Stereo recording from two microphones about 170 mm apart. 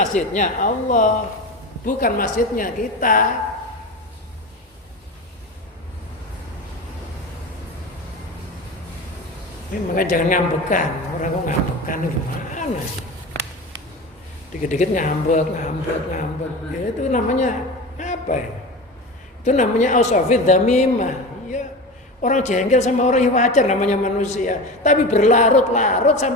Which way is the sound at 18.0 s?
45° left (ahead or behind).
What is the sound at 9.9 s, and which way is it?
Speech, 55° left (ahead or behind).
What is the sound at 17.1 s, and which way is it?
A woman's voice, 45° left (ahead or behind).